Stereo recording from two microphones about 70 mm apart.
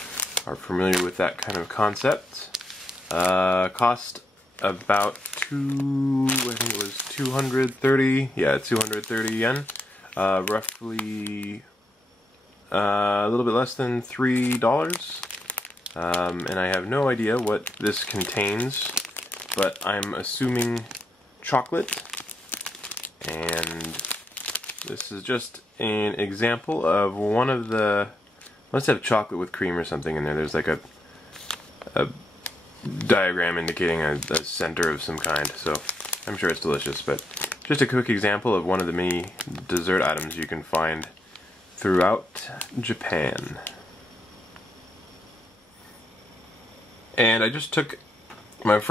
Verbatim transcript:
are familiar with that kind of concept. Uh, cost about two, I think it was two hundred thirty, yeah, two hundred thirty yen, uh, roughly uh, a little bit less than three dollars, um, and I have no idea what this contains, but I'm assuming chocolate, and this is just an example of one of the, let's have chocolate with cream or something in there. There's like a, a diagram indicating a, a center of some kind, so I'm sure it's delicious, but just a quick example of one of the many dessert items you can find throughout Japan. And I just took my first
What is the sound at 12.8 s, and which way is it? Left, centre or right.
Speech, left.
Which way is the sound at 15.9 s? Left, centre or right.
Centre.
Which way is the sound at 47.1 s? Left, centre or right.
Left.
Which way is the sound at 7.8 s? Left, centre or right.
Left.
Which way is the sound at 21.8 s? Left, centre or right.
Centre.